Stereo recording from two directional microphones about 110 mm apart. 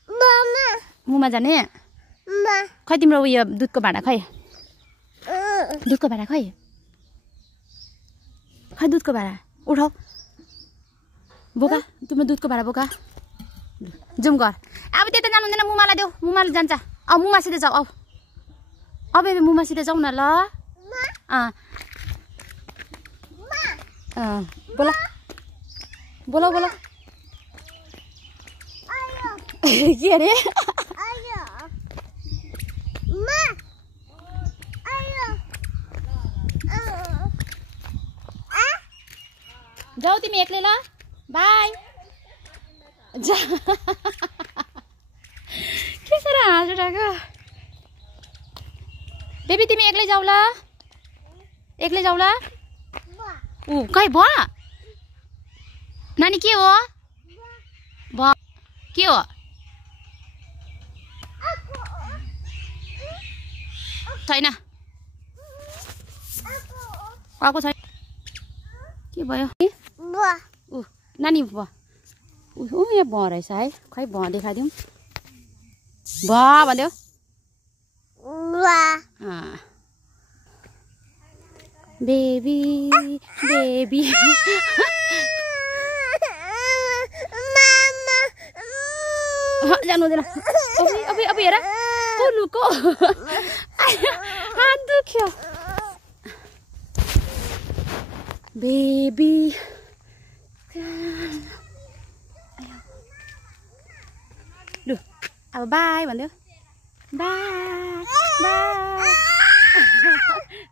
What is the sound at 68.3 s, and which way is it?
Bird, 10° left (ahead or behind).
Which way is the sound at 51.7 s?
25° right (ahead or behind).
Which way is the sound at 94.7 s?
5° right (ahead or behind).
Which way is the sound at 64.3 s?
5° left (ahead or behind).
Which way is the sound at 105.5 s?
25° right (ahead or behind).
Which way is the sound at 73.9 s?
25° left (ahead or behind).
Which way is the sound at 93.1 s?
20° left (ahead or behind).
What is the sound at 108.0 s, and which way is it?
Baby cry, 30° right (ahead or behind).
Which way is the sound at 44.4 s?
60° right (ahead or behind).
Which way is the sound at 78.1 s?
Centre (ahead or behind).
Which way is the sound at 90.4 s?
15° left (ahead or behind).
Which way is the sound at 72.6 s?
45° right (ahead or behind).